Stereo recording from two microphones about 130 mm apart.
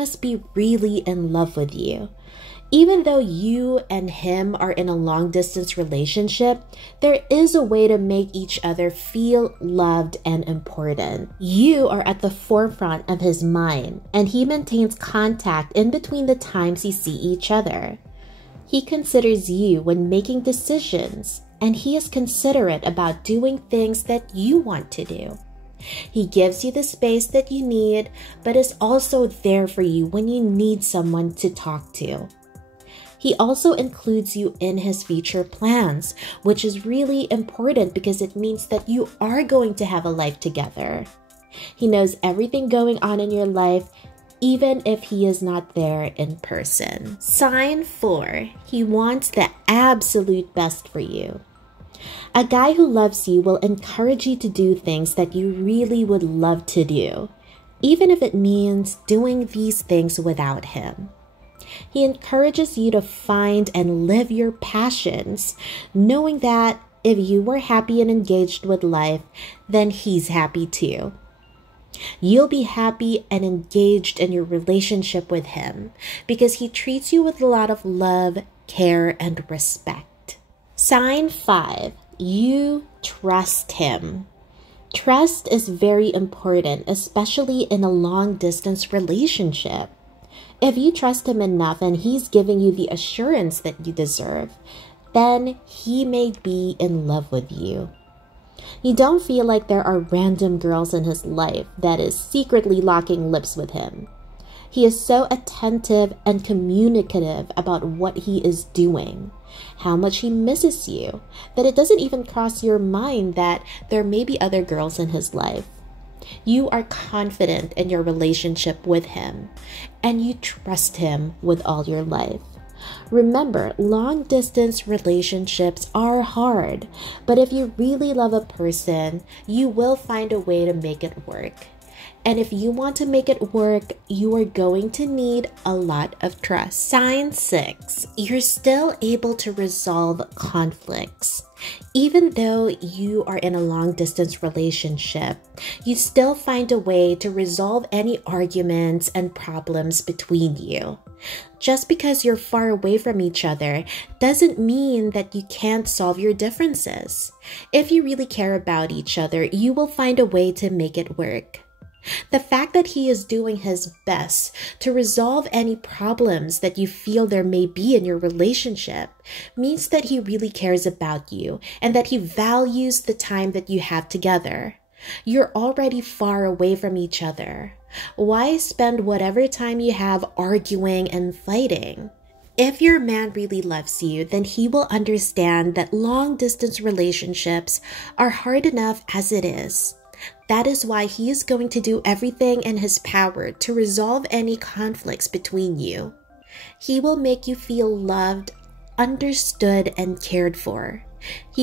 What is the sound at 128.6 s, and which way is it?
Speech, 60° right (ahead or behind).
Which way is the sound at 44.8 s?
45° right (ahead or behind).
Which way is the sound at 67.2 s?
50° right (ahead or behind).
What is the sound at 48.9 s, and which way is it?
Speech, 55° right (ahead or behind).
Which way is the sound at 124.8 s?
60° right (ahead or behind).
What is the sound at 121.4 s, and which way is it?
A woman's voice, 40° right (ahead or behind).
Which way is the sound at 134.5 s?
60° right (ahead or behind).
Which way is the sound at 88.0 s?
50° right (ahead or behind).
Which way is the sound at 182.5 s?
70° right (ahead or behind).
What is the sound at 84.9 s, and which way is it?
A woman's voice, 45° right (ahead or behind).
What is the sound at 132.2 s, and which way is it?
A woman's voice, 60° right (ahead or behind).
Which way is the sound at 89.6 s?
40° right (ahead or behind).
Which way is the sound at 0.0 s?
45° right (ahead or behind).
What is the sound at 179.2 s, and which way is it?
A woman's voice, 50° right (ahead or behind).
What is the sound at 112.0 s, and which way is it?
A woman's voice, 40° right (ahead or behind).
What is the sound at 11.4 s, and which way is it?
A woman's voice, 45° right (ahead or behind).